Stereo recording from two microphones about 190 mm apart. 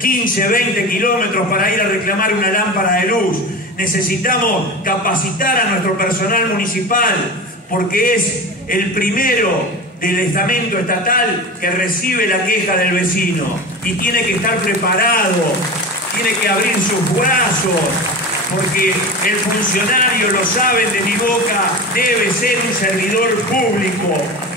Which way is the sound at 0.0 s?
45° left (ahead or behind).